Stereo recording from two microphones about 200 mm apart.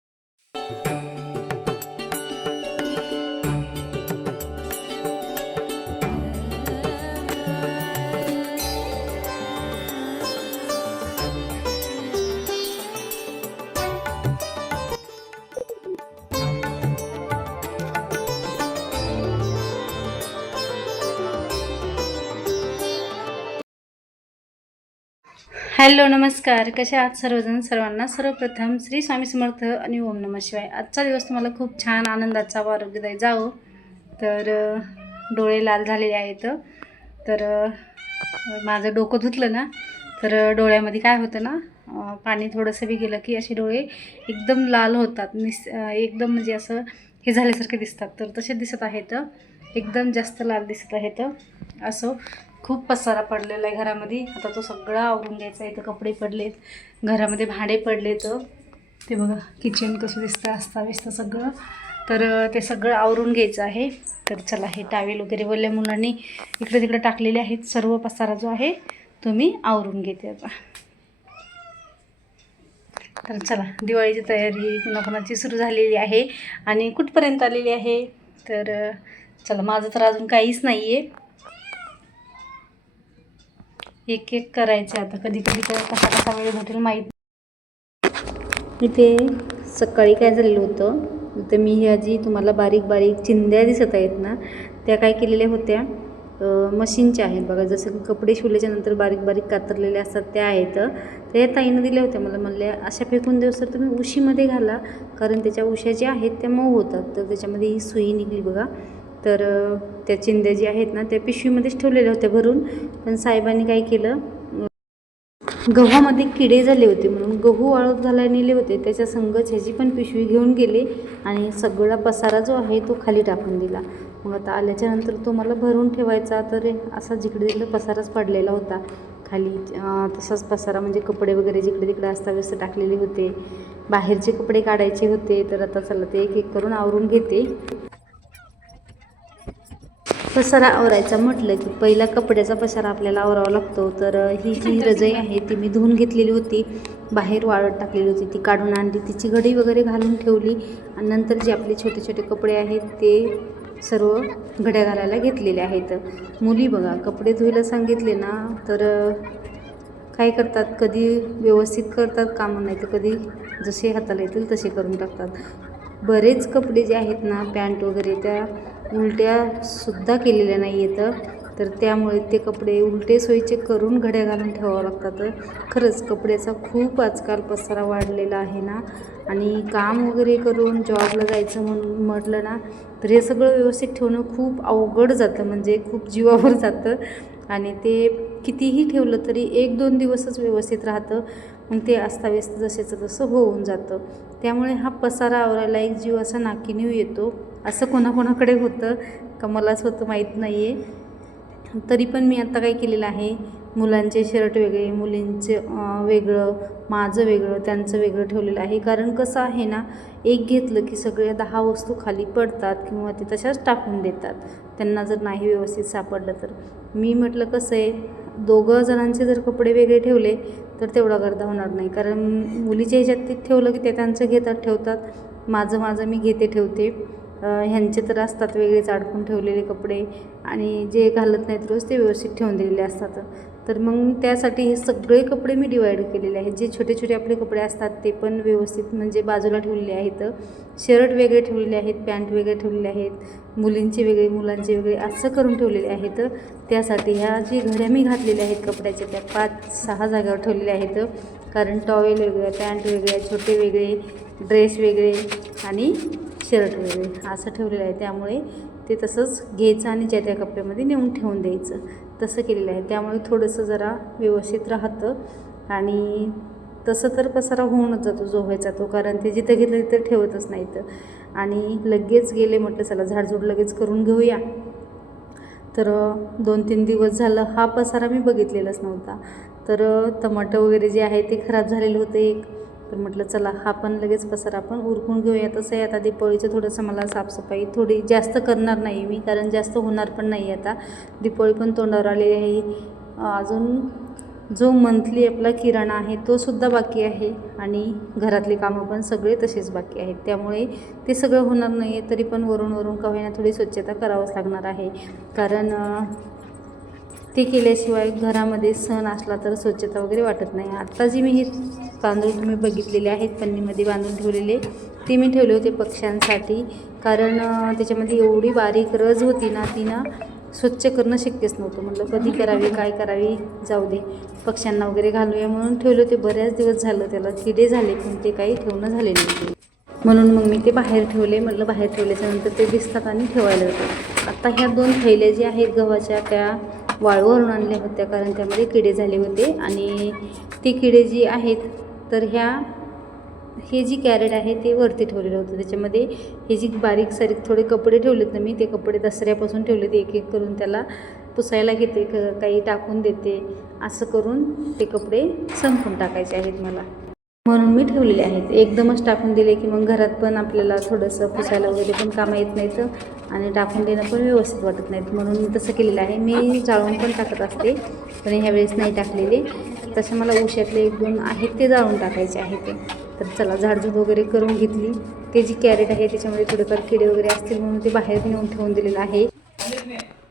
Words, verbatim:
Hello नमस्कार, कसे आहात सर्वजण. सर्वांना सर्वप्रथम श्री स्वामी समर्थ आणि ओम नमः शिवाय. आजचा दिवस तुम्हाला खूप छान आनंदाचा व आरोग्यदायी जावो. तर डोळे लाल झालेले आहेत. तर माझं डोकं धुतलं ना तर डोळ्यामध्ये काय होतं ना, पाणी थोडंसं बी गेलं की असे डोळे एकदम लाल होतात, निस एकदम म्हणजे असं हे झाल्यासारखे दिसतात. तर तसे दिसत आहेत, एकदम जास्त लाल दिसत आहेत. असो, खूप पसारा पडलेला आहे घरामध्ये. आता तो सगळा आवरून घ्यायचा. इथं कपडे पडलेत, घरामध्ये भांडे पडलेत. ते बघा किचन कसं दिसतं अस्ताव्यस्त सगळं. तर ते सगळं आवरून घ्यायचं आहे. तर चला, हे टावेल वगैरे बोलल्या मुलांनी इकडे तिकडे टाकलेले आहेत. सर्व पसारा जो आहे तो मी आवरून घेते आता. तर चला, दिवाळीची तयारी कुणाकुणाची सुरू झालेली आहे आणि कुठपर्यंत आलेली आहे. तर चला, माझं तर अजून काहीच नाही आहे. एक एक करायचे आता. कधी कधी कसा कसा वेळ भेटेल माहीत. इथे सकाळी काय झालेलं होतं, इथे मी ह्या जी तुम्हाला बारीक बारीक चिंध्या दिसत आहेत ना, त्या काय केलेल्या होत्या, मशीनच्या आहेत बघा. जसं की कपडे शिवल्याच्या नंतर बारीक बारीक कातरलेल्या असतात त्या आहेत. त्या ताईनं दिल्या होत्या मला. म्हणल्या अशा फेकून देऊ सर, तुम्ही उशीमध्ये घाला, कारण त्याच्या उशा ज्या आहेत त्या मऊ होतात. तर त्याच्यामध्ये ही सुई निघली बघा. तर त्या चिंध्या जी आहेत ना त्या पिशवीमध्येच ठेवलेल्या होत्या भरून. पण साहेबांनी काय केलं, गव्हामध्ये किडे झाले होते म्हणून गहू वाळत घालायला नेले होते. त्याच्या संगच ह्याची पण पिशवी घेऊन गेले आणि सगळा पसारा जो आहे तो खाली टाकून दिला. मग आता आल्याच्यानंतर तो मला भरून ठेवायचा. तर असा जिकडे तिकडे पसाराच पडलेला होता खाली. तसाच पसारा म्हणजे कपडे वगैरे जिकडे तिकडे अस्ताव्यस्त टाकलेले होते. बाहेरचे कपडे काढायचे होते. तर आता चला, ते एक एक करून आवरून घेते. पसारा आवरायचा म्हटलं की पहिला कपड्याचा पसारा आपल्याला आवरावा लागतो. तर ही जी रजाई आहे ती मी धुवून घेतलेली होती, बाहेर वाळत टाकलेली होती. ती काढून आणली, तिची घडी वगैरे घालून ठेवली आणि नंतर जे आपले छोटे छोटे कपडे आहेत ते सर्व घड्या घालायला घेतलेले आहेत. मुली बघा, कपडे धुवायला सांगितले ना तर काय करतात, कधी व्यवस्थित करतात कामं, नाही तर कधी जसे हाताला येतील तसे करून टाकतात. बरेच कपडे जे आहेत ना, पॅन्ट वगैरे, त्या उलट्यासुद्धा केलेल्या नाही आहेत. तर त्यामुळे ते कपडे उलटे सोयीचे करून घड्या घालून ठेवावं लागतात. खरंच कपड्याचा खूप आजकाल पसारा वाढलेला आहे ना. आणि काम वगैरे करून जॉबला जायचं म्हणून म्हटलं ना तर हे सगळं व्यवस्थित ठेवणं खूप अवघड जातं, म्हणजे खूप जीवावर जातं. आणि ते कितीही ठेवलं तरी एक दोन दिवसच व्यवस्थित राहतं, मग ते अस्ताव्यस्त जसेचं तसं होऊन जातं. त्यामुळे हा पसारा आवरायला एक जीव असा नाकीनीव येतो. असं कोणाकोणाकडे होतं का मलाच होतं माहीत नाही आहे. तरी पण मी आता काय केलेलं आहे, मुलांचे शर्ट वेगळे, मुलींचे वेगळं, माझं वेगळं, त्यांचं वेगळं ठेवलेलं आहे. कारण कसं आहे ना, एक घेतलं की सगळ्या दहा वस्तू खाली पडतात किंवा ते तशाच टाकून देतात त्यांना जर नाही व्यवस्थित सापडलं तर. मी म्हटलं कसं आहे, दोघं जणांचे जर कपडे वेगळे ठेवले तर तेवढा गर्दा होणार नाही. कारण मुलीच्या ह्याच्यात ते ठेवलं की ते त्यांचं घेतात ठेवतात, माझं माझं मी घेते ठेवते. ह्यांचे तर असतात वेगळेच अडकून ठेवलेले कपडे आणि जे घालत नाहीत रोज ते व्यवस्थित ठेवून दिलेले असतात. तर मग त्यासाठी हे सगळे कपडे मी डिवाईड केलेले आहेत. जे छोटे छोटे आपले कपडे असतात ते पण व्यवस्थित म्हणजे बाजूला ठेवलेले आहेत. शर्ट वेगळे ठेवलेले आहेत, पॅन्ट वेगळे ठेवलेले आहेत, मुलींचे वेगळे मुलांचे वेगळे असं करून ठेवलेले आहेत. त्यासाठी ह्या जी घड्या मी घातलेल्या आहेत कपड्याच्या त्या पाच सहा जागेवर ठेवलेल्या आहेत. कारण टॉवेल वेगळे, पॅन्ट वेगळे, छोटे वेगळे, ड्रेस वेगळे आणि शर्ट वेगळे असं ठेवलेलं आहे. त्यामुळे ते तसंच घ्यायचं आणि ज्या त्या कप्प्यामध्ये नेऊन ठेवून द्यायचं तसं केलेलं आहे. त्यामुळे थोडंसं जरा व्यवस्थित राहतं आणि तसं तर पसारा होऊनच जातो जो व्हायचा तो. कारण ते जिथं घेतलं तिथं ठेवतच नाहीत. आणि लगेच गेले म्हटलं चला झाडझूड लगेच करून घेऊया. तर दोन तीन दिवस झालं हा पसारा मी बघितलेलाच नव्हता. तर टमाटर वगैरे जे आहे ते खराब झालेलं होतं एक. तर म्हटलं चला हा पण लगेच पसारा आपण उरकून घेऊया. तसं आहे आता दिपावळीचं थोडंसं मला साफसफाई थोडी जास्त करणार नाही मी, कारण जास्त होणार पण नाही. आता दिपावळी पण तोंडावर आलेली आहे. अजून जो मंथली आपला किराणा आहे तो सुद्धा बाकी आहे आणि घरातले कामं पण सगळे तसेच बाकी आहेत. त्यामुळे ते सगळं होणार नाही आहे. तरी पण वरून वरून का होईना थोडी स्वच्छता करावंच लागणार आहे. कारण ते केल्याशिवाय घरामध्ये सण असला तर स्वच्छता वगैरे वाटत नाही. आत्ता जी मी हे तांदूळ तुम्ही बघितलेले आहेत पन्नीमध्ये बांधून ठेवलेले ते मी ठेवले होते पक्ष्यांसाठी. कारण त्याच्यामध्ये एवढी बारीक रज होती ना, ती ना स्वच्छ करणं शक्यच नव्हतं. म्हटलं कधी करावी काय करावी, जाऊ दे पक्ष्यांना वगैरे घालूया म्हणून ठेवले होते. बऱ्याच दिवस झालं त्याला किडे झाले पण ते काही ठेवणं झाले नाही. म्हणून मग मी ते बाहेर ठेवले. म्हटलं बाहेर ठेवल्याच्यानंतर ते दिसतात आणि ठेवायला होते. आता ह्या दोन थैल्या ज्या आहेत गव्हाच्या त्या वाळूवरून आणल्या होत्या कारण त्यामध्ये किडे झाले होते. आणि ती किडे जी आहेत तर ह्या हे जी कॅरेट आहे ते वरती ठेवलेलं होतं. त्याच्यामध्ये हे जी बारीक सारीक थोडे कपडे ठेवलेत ना मी, ते कपडे दसऱ्यापासून ठेवलेत. एक एक करून त्याला पुसायला घेते, काही टाकून देते, असं करून ते कपडे संपून टाकायचे आहेत मला, म्हणून मी ठेवलेले आहेत. एकदमच टाकून दिले की मग घरात पण आपल्याला थोडंसं पुसायला वगैरे पण कामं येत नाहीत आणि टाकून देणं पण व्यवस्थित वाटत नाहीत. म्हणून मी तसं केलेलं आहे. मी जाळून पण टाकत असते पण ह्यावेळेस नाही टाकलेले. तसे मला उशातले एक दोन आहेत ते जाळून टाकायचे आहेत. तर चला झाडझूड वगैरे करून घेतली. ते जी कॅरेट आहे त्याच्यामध्ये थोडेफार किडे वगैरे असतील म्हणून ते बाहेर नेऊन ठेवून दिलेलं आहे.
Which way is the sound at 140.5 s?
15° right (ahead or behind).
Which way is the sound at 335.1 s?
5° right (ahead or behind).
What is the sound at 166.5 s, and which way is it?
A woman's voice, 5° right (ahead or behind).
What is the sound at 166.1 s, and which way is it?
A woman's voice, 10° right (ahead or behind).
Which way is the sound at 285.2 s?
10° right (ahead or behind).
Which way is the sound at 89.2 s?
65° right (ahead or behind).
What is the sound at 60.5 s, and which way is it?
Speech, 15° right (ahead or behind).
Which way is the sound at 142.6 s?
Centre (ahead or behind).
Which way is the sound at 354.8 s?
5° right (ahead or behind).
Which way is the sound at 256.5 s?
5° right (ahead or behind).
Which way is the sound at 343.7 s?
Centre (ahead or behind).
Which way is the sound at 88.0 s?
90° right.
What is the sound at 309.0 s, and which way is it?
A woman's voice, 5° right (ahead or behind).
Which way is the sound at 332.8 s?
10° right (ahead or behind).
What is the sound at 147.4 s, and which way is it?
A woman's voice, 5° right (ahead or behind).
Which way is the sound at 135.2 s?
25° right (ahead or behind).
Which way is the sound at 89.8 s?
5° right (ahead or behind).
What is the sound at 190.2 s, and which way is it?
A woman's voice, 5° right (ahead or behind).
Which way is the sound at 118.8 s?
5° right (ahead or behind).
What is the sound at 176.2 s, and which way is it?
A woman's voice, 5° right (ahead or behind).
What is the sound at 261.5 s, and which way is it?
A woman's voice, 10° right (ahead or behind).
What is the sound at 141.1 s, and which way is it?
A woman's voice, 10° right (ahead or behind).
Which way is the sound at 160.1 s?
10° right (ahead or behind).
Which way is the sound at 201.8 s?
5° right (ahead or behind).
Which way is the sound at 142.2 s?
Centre (ahead or behind).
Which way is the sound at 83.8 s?
10° left (ahead or behind).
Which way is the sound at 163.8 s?
5° right (ahead or behind).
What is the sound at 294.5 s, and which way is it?
A woman's voice, 5° right (ahead or behind).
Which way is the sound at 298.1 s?
5° right (ahead or behind).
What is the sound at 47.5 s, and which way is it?
A woman's voice, 10° left (ahead or behind).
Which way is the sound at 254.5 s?
5° right (ahead or behind).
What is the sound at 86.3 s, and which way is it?
Speech, 15° left (ahead or behind).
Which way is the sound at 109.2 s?
5° right (ahead or behind).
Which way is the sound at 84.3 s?
10° left (ahead or behind).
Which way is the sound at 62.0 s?
Centre (ahead or behind).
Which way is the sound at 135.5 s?
10° right (ahead or behind).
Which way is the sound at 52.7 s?
Centre (ahead or behind).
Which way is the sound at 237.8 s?
5° right (ahead or behind).